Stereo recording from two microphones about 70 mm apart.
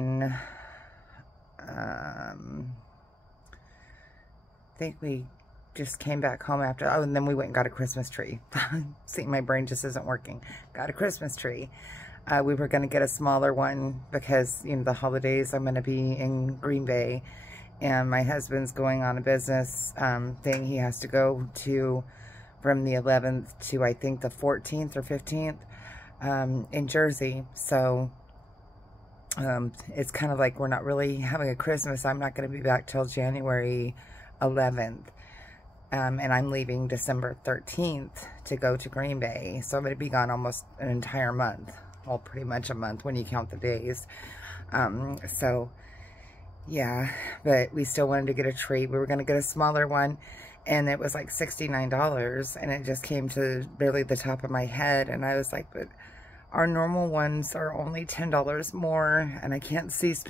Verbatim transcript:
Um, I think we just came back home after, oh, and then we went and got a Christmas tree. See, my brain just isn't working. Got a Christmas tree. Uh, we were going to get a smaller one because, you know, the holidays, I'm going to be in Green Bay, and my husband's going on a business um, thing. He has to go to from the eleventh to, I think, the fourteenth or fifteenth um, in Jersey. So um, it's kind of like we're not really having a Christmas. I'm not going to be back till January eleventh. Um, and I'm leaving December thirteenth to go to Green Bay. So I'm going to be gone almost an entire month. Well, pretty much a month when you count the days. Um, so, yeah. But we still wanted to get a tree. We were going to get a smaller one. And it was like sixty-nine dollars. And it just came to barely the top of my head. And I was like, but our normal ones are only ten dollars more. And I can't see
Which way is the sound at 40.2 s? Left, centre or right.
Left.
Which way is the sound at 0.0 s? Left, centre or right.
Left.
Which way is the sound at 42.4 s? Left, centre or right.
Centre.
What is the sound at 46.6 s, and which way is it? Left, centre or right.
Speech, left.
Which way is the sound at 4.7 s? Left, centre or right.
Left.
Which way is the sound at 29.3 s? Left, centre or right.
Left.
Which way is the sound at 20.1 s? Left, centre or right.
Left.